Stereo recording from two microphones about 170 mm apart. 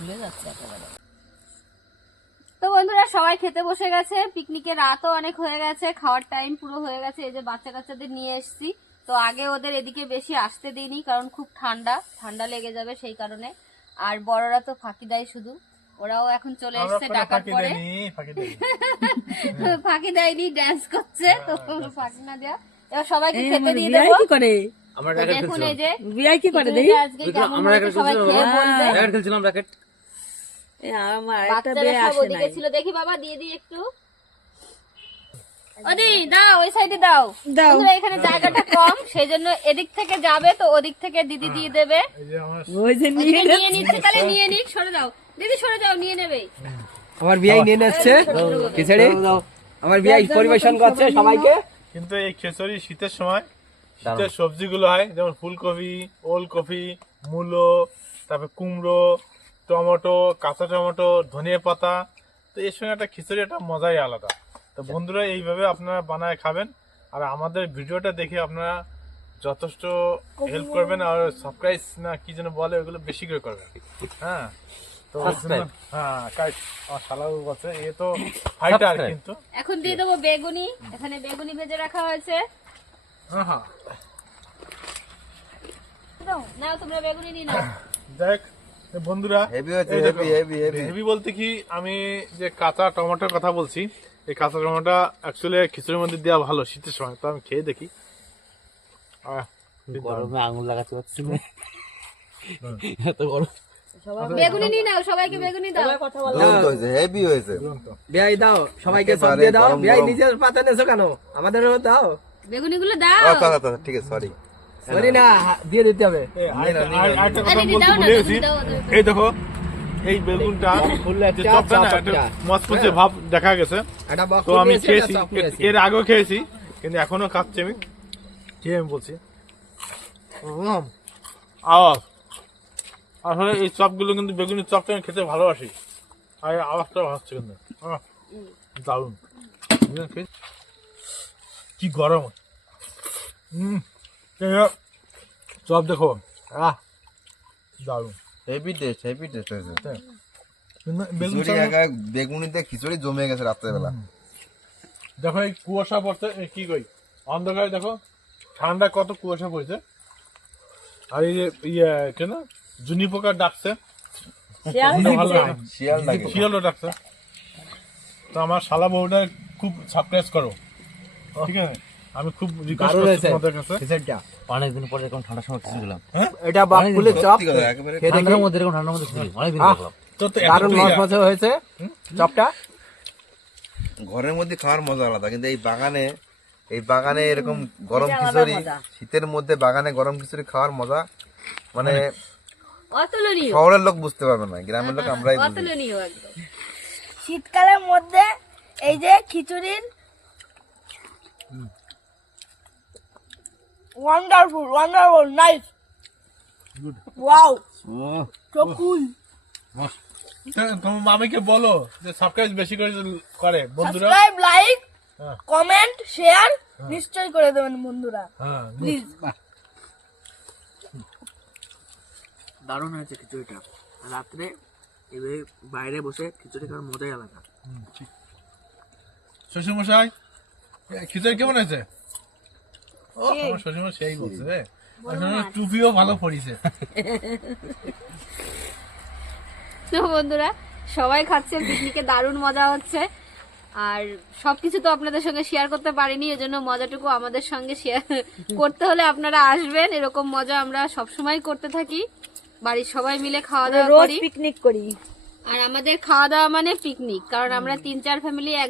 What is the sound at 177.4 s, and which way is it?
Speech, 90° left.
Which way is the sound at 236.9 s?
80° left.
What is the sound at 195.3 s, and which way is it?
Speech, 90° left.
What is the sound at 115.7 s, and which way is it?
Speech, 30° right (ahead or behind).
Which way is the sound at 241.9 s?
15° left (ahead or behind).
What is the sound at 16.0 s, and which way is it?
Speech, 55° left (ahead or behind).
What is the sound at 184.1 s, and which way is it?
Speech, 70° left (ahead or behind).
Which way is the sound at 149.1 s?
25° left (ahead or behind).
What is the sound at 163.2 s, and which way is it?
Speech, 30° left (ahead or behind).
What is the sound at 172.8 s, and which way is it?
A man's voice, 40° right (ahead or behind).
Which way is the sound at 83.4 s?
90° right.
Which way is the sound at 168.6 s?
15° left (ahead or behind).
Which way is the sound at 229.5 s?
75° right (ahead or behind).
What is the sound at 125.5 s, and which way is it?
A man's voice, 5° left (ahead or behind).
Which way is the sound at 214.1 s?
5° left (ahead or behind).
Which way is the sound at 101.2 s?
40° right (ahead or behind).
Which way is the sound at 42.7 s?
55° left (ahead or behind).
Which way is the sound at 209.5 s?
80° right.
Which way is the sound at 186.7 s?
10° left (ahead or behind).